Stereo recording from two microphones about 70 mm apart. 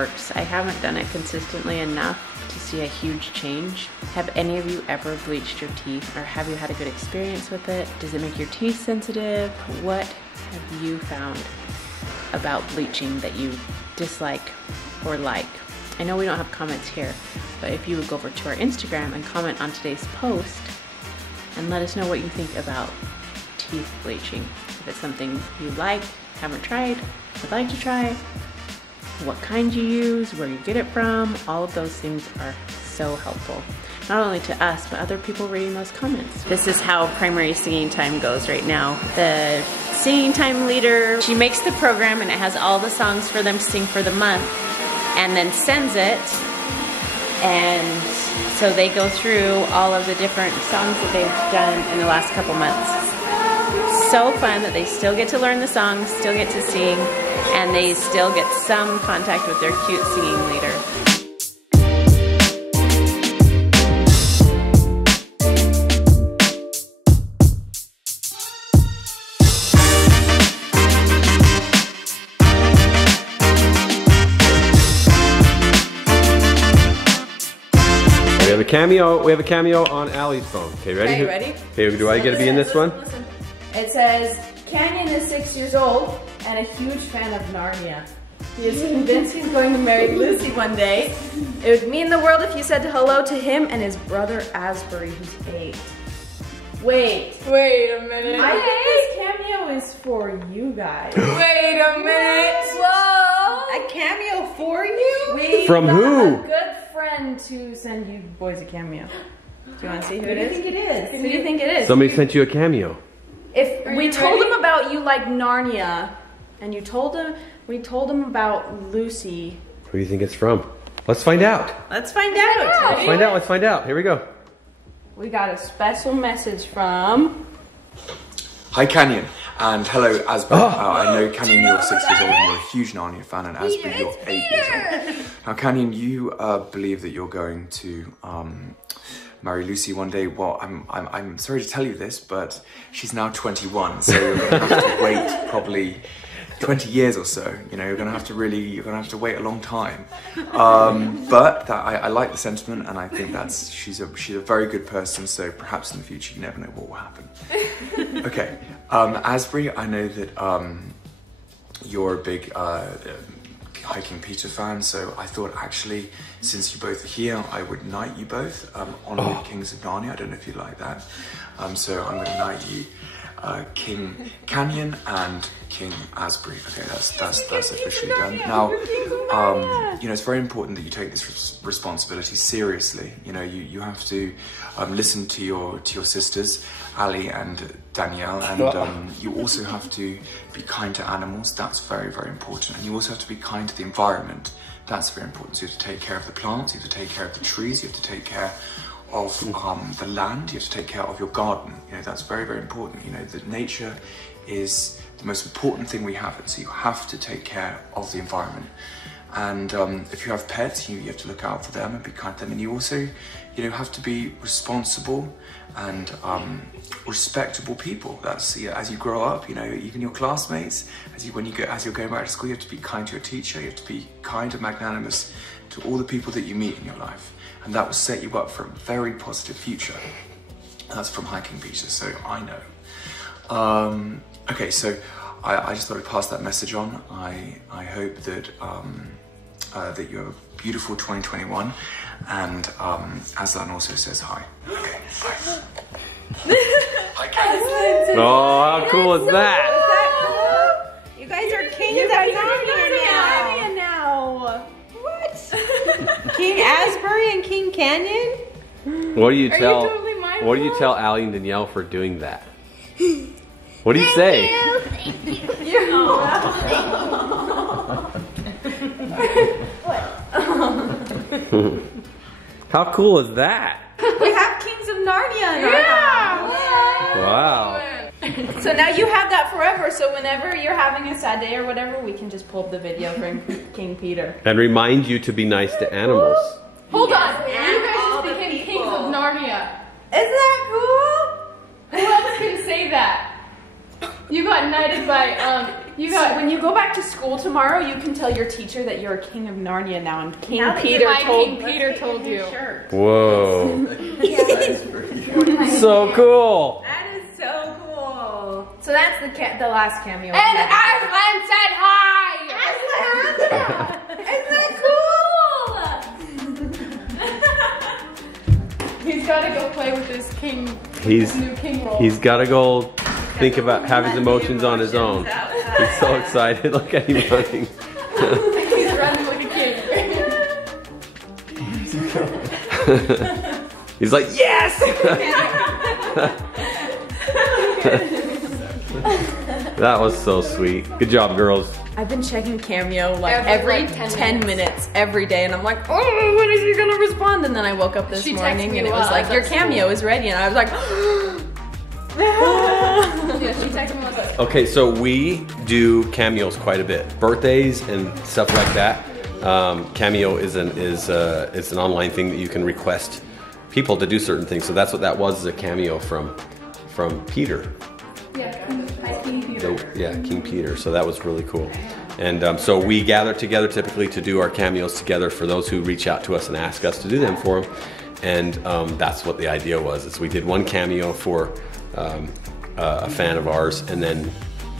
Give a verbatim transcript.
I haven't done it consistently enough to see a huge change. Have any of you ever bleached your teeth, or have you had a good experience with it? Does it make your teeth sensitive? What have you found about bleaching that you dislike or like? I know we don't have comments here, but if you would go over to our Instagram and comment on today's post and let us know what you think about teeth bleaching. If it's something you like, haven't tried, would like to try, what kind you use, where you get it from, all of those things are so helpful. Not only to us, but other people reading those comments. This is how primary singing time goes right now. The singing time leader, she makes the program and it has all the songs for them to sing for the month, and then sends it, and so they go through all of the different songs that they've done in the last couple months. So fun that they still get to learn the songs, still get to sing, and they still get some contact with their cute singing leader. We have a cameo. We have a cameo on Allie's phone. Okay, ready? Okay, ready? Okay, do so I get to be in this one? Listen. It says, Canyon is six years old and a huge fan of Narnia. He is convinced he's going to marry Lucy one day. It would mean the world if you said hello to him and his brother Asbury, who's eight. Wait. Wait a minute. I think this cameo is for you guys. Wait a minute. Whoa. A cameo for you? We From who? A good friend to send you boys a cameo. Do you want to see who, who it is? Who do you think it is? Who do you think it is? Somebody sent you a cameo. If Are we told ready? him about you like Narnia, and you told him, we told him about Lucy. Who do you think it's from? Let's find out. Let's find out. Let's find out. Let's find out. Here we go. We got a special message from... Hi Canyon, and hello Asbury. Oh. Uh, I know Canyon, you're six years old and you're a huge Narnia fan, and Asbury, you're eight years old. Now Canyon, you uh, believe that you're going to um, marry Lucy one day. Well, I'm, I'm, I'm sorry to tell you this, but she's now twenty-one, so you're going to have to wait probably twenty years or so. You know, you're going to have to really, you're going to have to wait a long time. Um, but that, I, I like the sentiment, and I think that's, she's a, she's a very good person, so perhaps in the future, you never know what will happen. Okay, um, Asbury, I know that um, you're a big uh, Hiking Peter fan, so I thought actually, since you both are here, I would knight you both um, on oh. the Kings of Narnia. I don't know if you like that. Um, so I'm going to knight you uh, King Canyon and King Asbury. Okay, that's that's that's officially done. Now, um, you know, it's very important that you take this res responsibility seriously. You know, you you have to um, listen to your to your sisters, Ali and Danielle, and um, you also have to be kind to animals. That's very very important, and you also have to be kind to the environment. That's very important. So you have to take care of the plants, you have to take care of the trees, you have to take care of um, the land, you have to take care of your garden. You know, that's very, very important. You know, that nature is the most important thing we have, and so you have to take care of the environment. And um, if you have pets, you, you have to look out for them and be kind to them. And you also, you know, have to be responsible and um, respectable people. That's, you know, as you grow up, you know, even your classmates, as you when you go as you're going back to school, you have to be kind to your teacher. You have to be kind and magnanimous to all the people that you meet in your life, and that will set you up for a very positive future. That's from Hiking Peter, so I know. Um, okay, so I, I just thought I'd pass that message on. I I hope that um, uh, that you have a beautiful twenty twenty-one, and um, Aslan also says hi. Okay, hi. Hi, Kate. Oh, how cool is that? You guys are kings of Narnia now. What? King Asbury and King Canyon? What do you are tell? You totally what do you tell Allie and Danielle for doing that? What do you Thank say? You. Thank you. What? How cool is that? We have Kings of Narnia in our house. Yeah. Wow. So now you have that forever. So whenever you're having a sad day or whatever, we can just pull up the video from King Peter. And remind you to be nice to animals. Hold yes, on. You guys just became Kings of Narnia. Isn't that cool? Who else can say that? You got knighted by, um, you got, so when you go back to school tomorrow, you can tell your teacher that you're a King of Narnia now, and King now Peter told, King Peter told you. Shirt. Whoa. So cool. That is so cool. So that's the ca the last cameo. And Aslan said hi! Aslan! Isn't that cool? He's got to go play with this king, he's, this new king role. He's got to go think about, have his emotions on his own. He's so excited, look at him running. He's running like a kid. He's like, yes! That was so sweet. Good job, girls. I've been checking Cameo like every, every like ten, ten minutes. minutes every day, and I'm like, oh, when is he gonna respond? And then I woke up this she morning and it was like, your Cameo cool. is ready, and I was like, yeah, she texted me and was like, okay, so we do cameos quite a bit, birthdays and stuff like that. Um, Cameo is an is uh, it's an online thing that you can request people to do certain things. So that's what that was, is a cameo from from Peter. Yeah, King Peter. So, yeah, King Peter. So that was really cool. And um, so we gather together typically to do our cameos together for those who reach out to us and ask us to do them for them. And um, that's what the idea was. Is we did one cameo for um, uh, a fan of ours, and then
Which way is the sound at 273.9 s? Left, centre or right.
Centre.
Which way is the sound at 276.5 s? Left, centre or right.
Left.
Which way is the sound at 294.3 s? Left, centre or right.
Right.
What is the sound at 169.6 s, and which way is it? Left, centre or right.
Speech, centre.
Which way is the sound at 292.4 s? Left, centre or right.
Right.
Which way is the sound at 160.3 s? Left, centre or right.
Centre.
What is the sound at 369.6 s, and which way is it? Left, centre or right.
Speech, centre.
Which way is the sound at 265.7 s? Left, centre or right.
Left.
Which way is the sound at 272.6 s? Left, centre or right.
Right.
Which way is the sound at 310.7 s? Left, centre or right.
Centre.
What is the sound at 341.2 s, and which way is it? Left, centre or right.
Speech, right.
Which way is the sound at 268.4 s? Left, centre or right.
Left.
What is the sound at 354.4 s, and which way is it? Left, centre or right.
Speech, centre.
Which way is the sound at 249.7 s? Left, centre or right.
Right.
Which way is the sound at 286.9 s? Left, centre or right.
Right.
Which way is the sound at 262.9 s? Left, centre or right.
Centre.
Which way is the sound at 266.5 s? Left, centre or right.
Left.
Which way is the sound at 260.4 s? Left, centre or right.
Left.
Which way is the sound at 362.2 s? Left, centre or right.
Centre.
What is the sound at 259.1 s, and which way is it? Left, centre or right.
Speech, left.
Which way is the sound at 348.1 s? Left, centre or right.
Left.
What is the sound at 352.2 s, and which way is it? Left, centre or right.
Music, left.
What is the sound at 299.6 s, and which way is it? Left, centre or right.
A woman's voice, right.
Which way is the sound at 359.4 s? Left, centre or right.
Centre.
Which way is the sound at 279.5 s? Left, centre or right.
Centre.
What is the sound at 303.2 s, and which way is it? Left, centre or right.
Speech, left.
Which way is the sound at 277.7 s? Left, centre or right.
Centre.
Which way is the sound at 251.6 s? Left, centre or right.
Right.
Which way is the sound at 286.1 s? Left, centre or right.
Right.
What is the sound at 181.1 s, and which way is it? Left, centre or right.
Speech, right.